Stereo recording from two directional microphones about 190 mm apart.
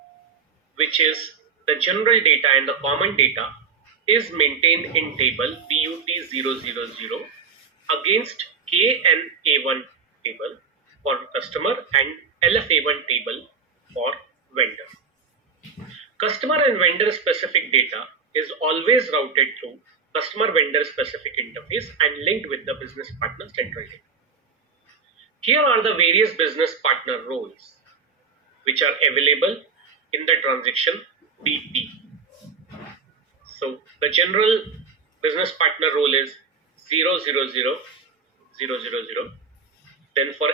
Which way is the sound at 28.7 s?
30° right (ahead or behind).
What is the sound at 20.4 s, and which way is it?
Speech, 30° right (ahead or behind).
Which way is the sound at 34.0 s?
30° right (ahead or behind).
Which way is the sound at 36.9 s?
30° right (ahead or behind).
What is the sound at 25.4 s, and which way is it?
Speech, 30° right (ahead or behind).